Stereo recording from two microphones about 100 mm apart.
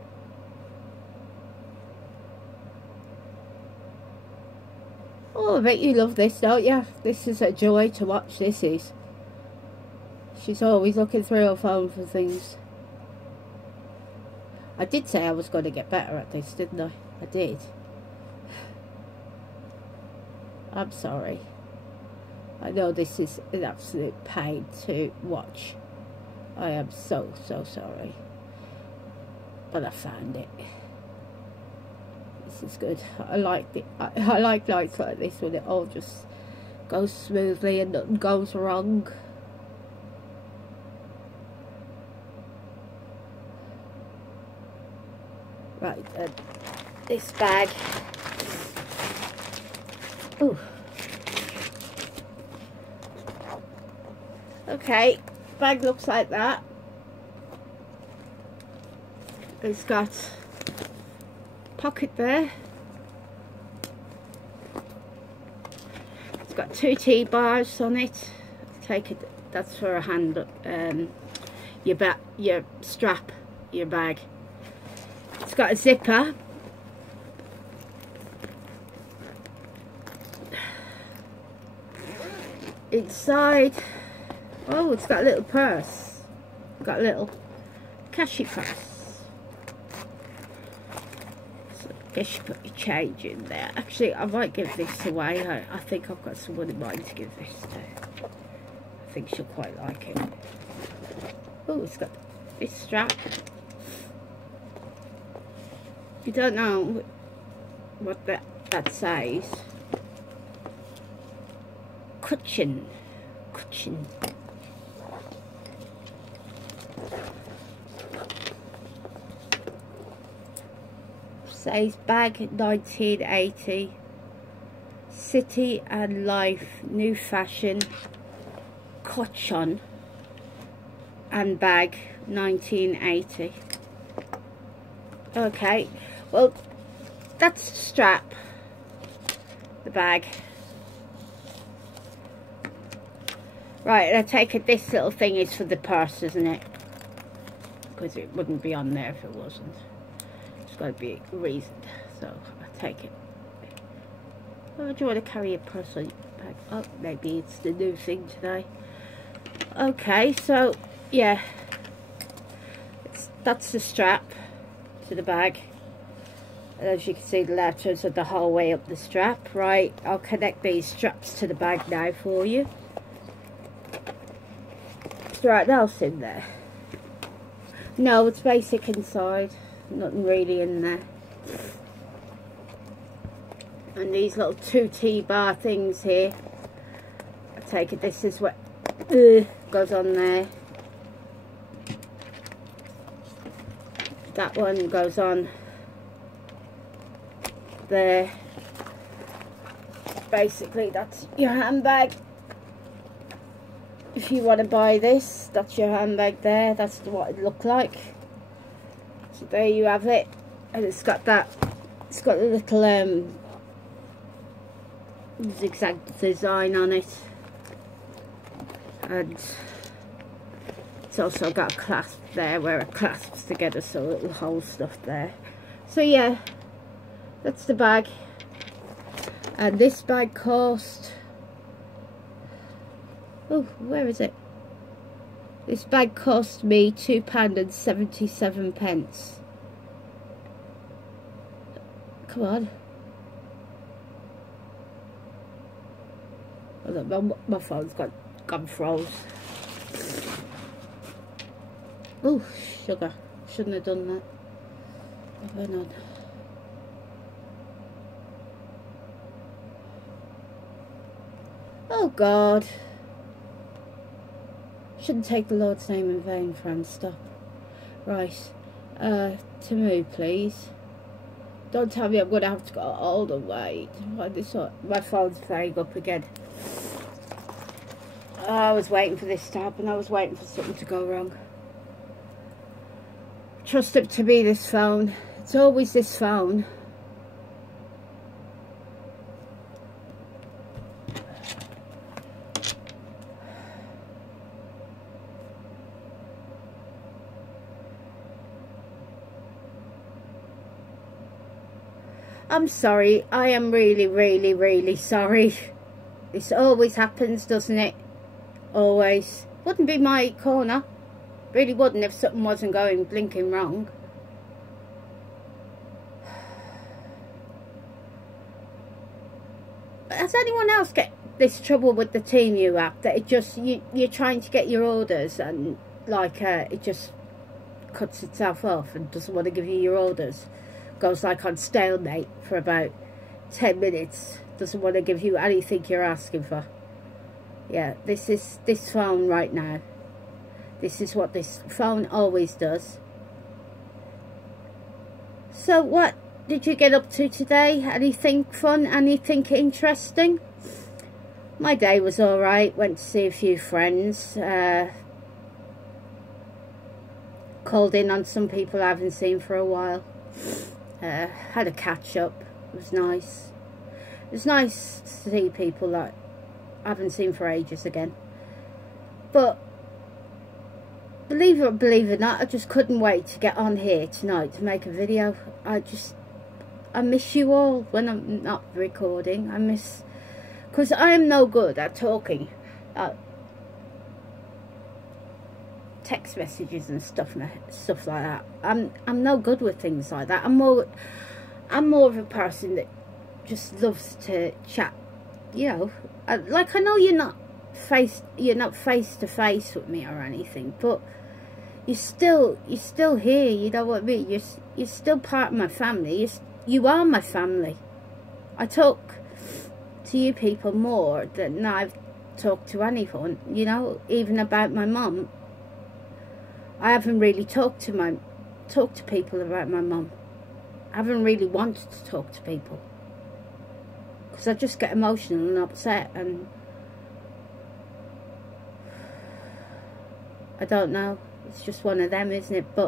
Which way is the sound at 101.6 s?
15° left (ahead or behind).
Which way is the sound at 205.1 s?
30° left (ahead or behind).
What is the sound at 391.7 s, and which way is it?
A woman's voice, 10° left (ahead or behind).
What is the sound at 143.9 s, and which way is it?
A woman's voice, 15° left (ahead or behind).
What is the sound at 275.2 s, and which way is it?
A woman's voice, 30° left (ahead or behind).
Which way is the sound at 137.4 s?
15° left (ahead or behind).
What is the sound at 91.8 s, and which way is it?
Speech, 15° left (ahead or behind).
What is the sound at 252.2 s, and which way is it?
Speech, 35° left (ahead or behind).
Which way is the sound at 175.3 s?
20° left (ahead or behind).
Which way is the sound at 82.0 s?
20° left (ahead or behind).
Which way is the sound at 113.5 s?
20° left (ahead or behind).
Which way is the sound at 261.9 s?
50° left (ahead or behind).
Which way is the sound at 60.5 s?
30° left (ahead or behind).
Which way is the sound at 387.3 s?
20° left (ahead or behind).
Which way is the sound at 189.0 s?
20° left (ahead or behind).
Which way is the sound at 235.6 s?
50° left (ahead or behind).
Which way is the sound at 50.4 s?
10° left (ahead or behind).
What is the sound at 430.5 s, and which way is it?
Speech, 20° left (ahead or behind).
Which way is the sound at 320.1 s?
15° left (ahead or behind).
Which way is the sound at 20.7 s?
50° left (ahead or behind).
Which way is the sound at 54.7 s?
15° left (ahead or behind).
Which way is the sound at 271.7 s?
55° left (ahead or behind).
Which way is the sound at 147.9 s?
20° left (ahead or behind).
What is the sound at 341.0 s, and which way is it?
A woman's voice, 20° left (ahead or behind).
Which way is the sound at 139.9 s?
20° left (ahead or behind).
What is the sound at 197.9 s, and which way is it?
Speech, 20° left (ahead or behind).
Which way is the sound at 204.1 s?
30° left (ahead or behind).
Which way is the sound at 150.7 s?
15° left (ahead or behind).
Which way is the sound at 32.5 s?
50° left (ahead or behind).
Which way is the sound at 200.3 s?
20° left (ahead or behind).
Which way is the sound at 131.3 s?
20° left (ahead or behind).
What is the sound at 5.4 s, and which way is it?
A woman's voice, 45° left (ahead or behind).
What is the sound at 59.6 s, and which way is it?
Speech, 10° left (ahead or behind).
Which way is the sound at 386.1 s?
15° left (ahead or behind).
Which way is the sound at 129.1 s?
20° left (ahead or behind).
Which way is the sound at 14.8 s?
50° left (ahead or behind).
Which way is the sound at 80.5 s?
15° left (ahead or behind).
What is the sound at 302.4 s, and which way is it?
A woman's voice, 20° left (ahead or behind).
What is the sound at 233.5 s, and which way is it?
A woman's voice, 50° left (ahead or behind).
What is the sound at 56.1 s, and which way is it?
Speech, 15° left (ahead or behind).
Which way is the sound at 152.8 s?
15° left (ahead or behind).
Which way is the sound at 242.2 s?
55° left (ahead or behind).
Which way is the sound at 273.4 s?
55° left (ahead or behind).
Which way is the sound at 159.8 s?
20° left (ahead or behind).